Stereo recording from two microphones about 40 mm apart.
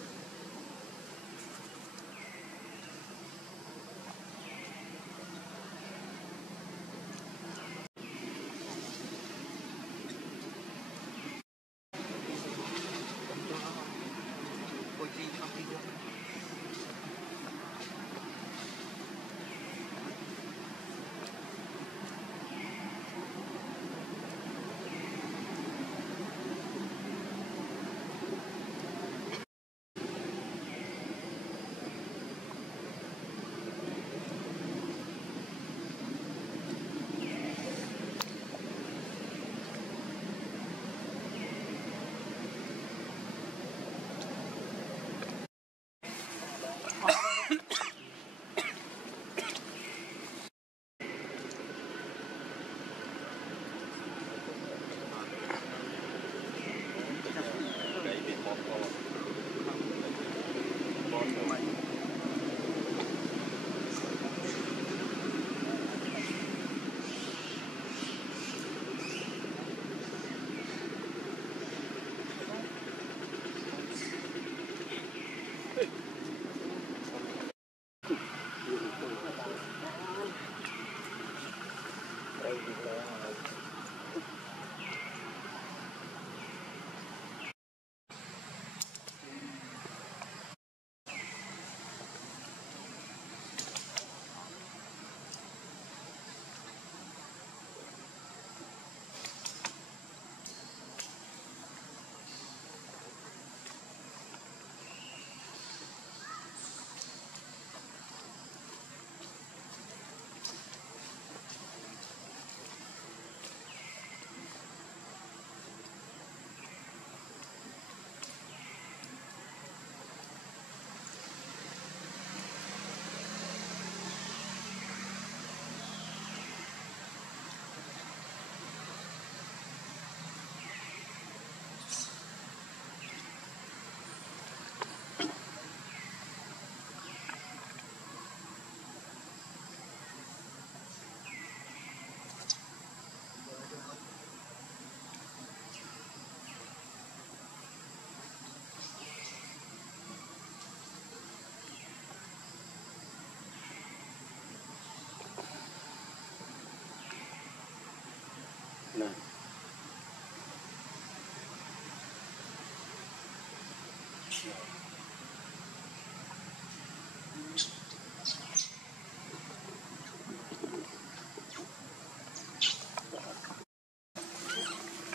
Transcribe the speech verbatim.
Nah.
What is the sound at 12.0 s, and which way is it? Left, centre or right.
Vehicle, centre.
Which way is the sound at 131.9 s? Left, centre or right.
Centre.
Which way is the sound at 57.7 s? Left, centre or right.
Centre.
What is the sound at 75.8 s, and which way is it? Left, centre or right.
Vehicle, centre.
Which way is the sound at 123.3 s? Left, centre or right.
Right.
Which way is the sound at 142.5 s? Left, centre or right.
Centre.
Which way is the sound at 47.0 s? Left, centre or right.
Centre.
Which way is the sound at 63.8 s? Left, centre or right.
Centre.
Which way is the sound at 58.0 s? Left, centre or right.
Centre.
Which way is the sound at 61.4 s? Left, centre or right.
Left.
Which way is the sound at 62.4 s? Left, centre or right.
Centre.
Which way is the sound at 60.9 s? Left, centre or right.
Centre.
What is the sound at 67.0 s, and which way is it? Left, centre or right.
Vehicle, centre.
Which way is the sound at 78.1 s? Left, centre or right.
Centre.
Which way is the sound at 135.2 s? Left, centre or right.
Left.